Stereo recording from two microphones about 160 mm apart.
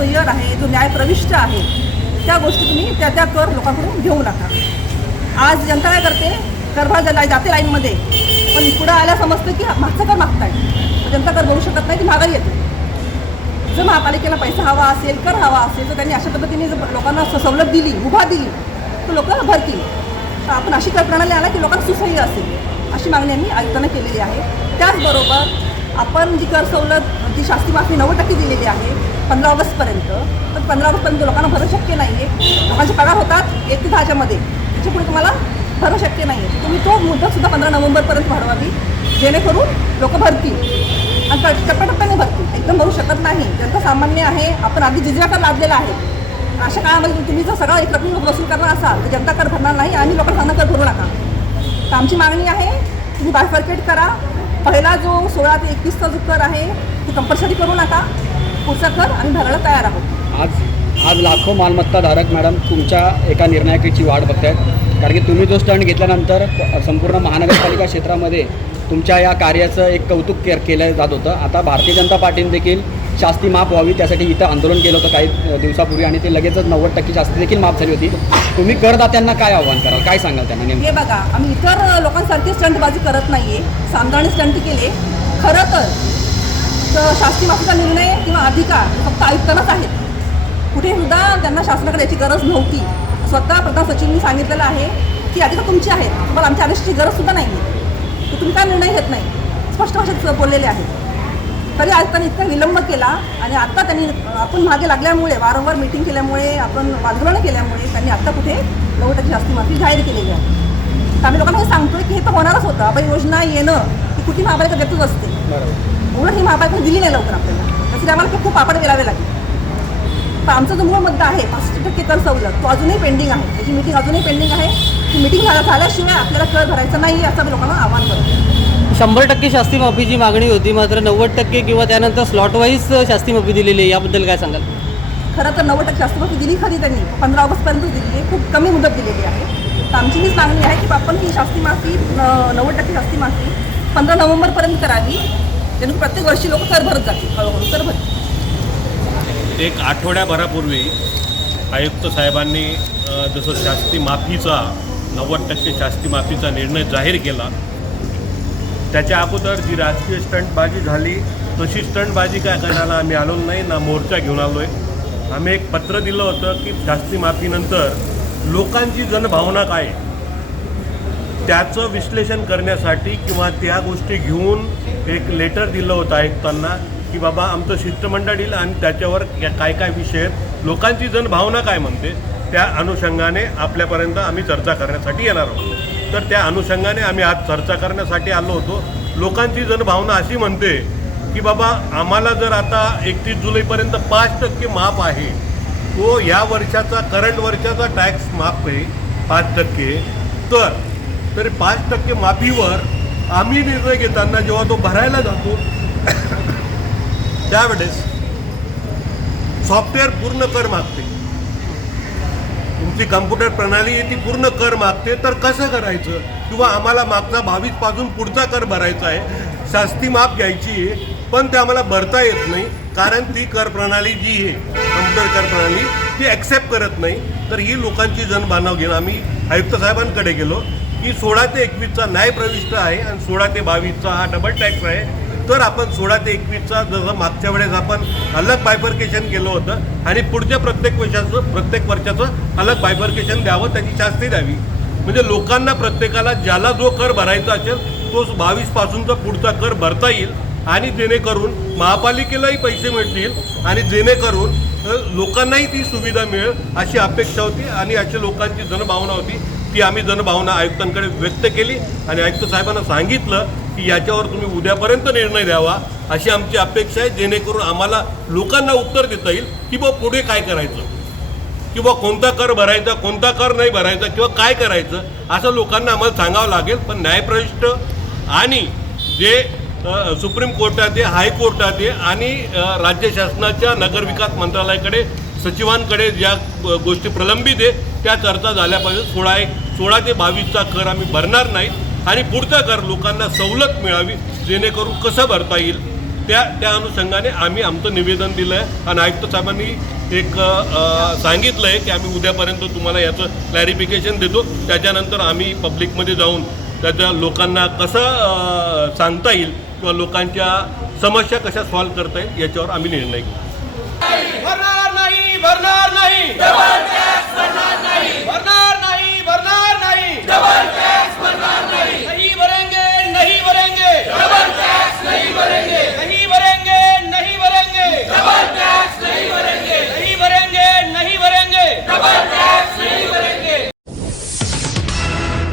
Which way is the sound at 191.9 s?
5° left (ahead or behind).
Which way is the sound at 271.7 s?
5° left (ahead or behind).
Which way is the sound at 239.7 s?
5° left (ahead or behind).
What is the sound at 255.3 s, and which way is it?
A man's voice, 5° left (ahead or behind).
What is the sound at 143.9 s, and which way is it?
Speech, 5° left (ahead or behind).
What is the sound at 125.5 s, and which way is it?
A woman's voice, 25° left (ahead or behind).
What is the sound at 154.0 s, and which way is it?
Speech, centre (ahead or behind).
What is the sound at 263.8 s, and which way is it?
Speech, 10° left (ahead or behind).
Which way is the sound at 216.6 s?
20° left (ahead or behind).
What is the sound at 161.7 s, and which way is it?
Speech, 10° left (ahead or behind).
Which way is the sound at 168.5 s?
15° left (ahead or behind).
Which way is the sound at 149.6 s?
5° right (ahead or behind).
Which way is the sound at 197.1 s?
20° left (ahead or behind).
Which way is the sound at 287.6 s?
10° left (ahead or behind).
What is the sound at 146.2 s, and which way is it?
Speech, 5° left (ahead or behind).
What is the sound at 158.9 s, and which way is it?
Speech, 10° left (ahead or behind).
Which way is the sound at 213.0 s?
20° left (ahead or behind).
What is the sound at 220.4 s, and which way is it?
A man's voice, 15° left (ahead or behind).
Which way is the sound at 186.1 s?
5° left (ahead or behind).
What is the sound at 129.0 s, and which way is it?
Speech, 30° left (ahead or behind).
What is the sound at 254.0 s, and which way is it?
A man's voice, 20° left (ahead or behind).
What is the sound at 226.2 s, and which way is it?
A man's voice, 15° left (ahead or behind).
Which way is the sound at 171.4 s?
15° left (ahead or behind).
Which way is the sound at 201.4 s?
20° left (ahead or behind).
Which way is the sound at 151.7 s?
Centre (ahead or behind).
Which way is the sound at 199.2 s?
25° left (ahead or behind).